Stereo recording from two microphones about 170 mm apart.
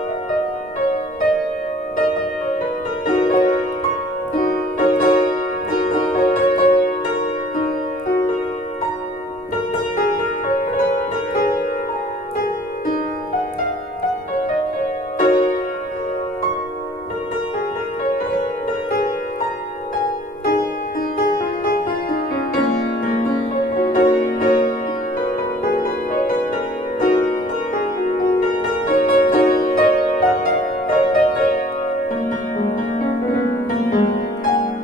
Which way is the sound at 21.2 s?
55° left (ahead or behind).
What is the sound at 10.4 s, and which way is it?
Music, 50° left (ahead or behind).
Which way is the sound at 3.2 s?
35° left (ahead or behind).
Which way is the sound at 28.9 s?
60° left (ahead or behind).